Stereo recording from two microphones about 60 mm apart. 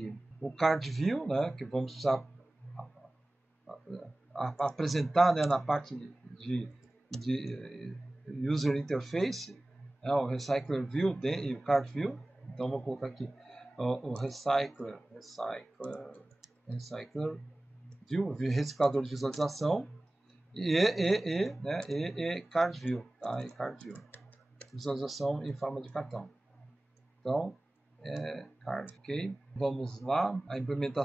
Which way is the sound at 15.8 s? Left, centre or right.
Left.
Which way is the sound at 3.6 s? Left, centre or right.
Centre.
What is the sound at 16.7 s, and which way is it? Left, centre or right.
Speech, centre.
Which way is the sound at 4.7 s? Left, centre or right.
Centre.